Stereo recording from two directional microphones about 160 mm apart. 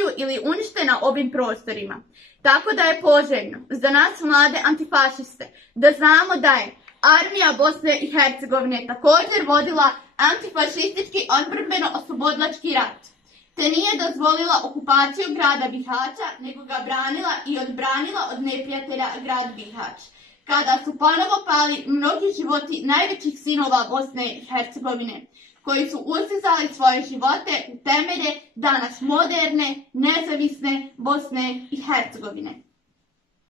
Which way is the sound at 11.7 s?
20° right (ahead or behind).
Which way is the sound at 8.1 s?
20° right (ahead or behind).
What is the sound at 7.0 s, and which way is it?
A woman's voice, 30° right (ahead or behind).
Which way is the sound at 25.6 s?
20° right (ahead or behind).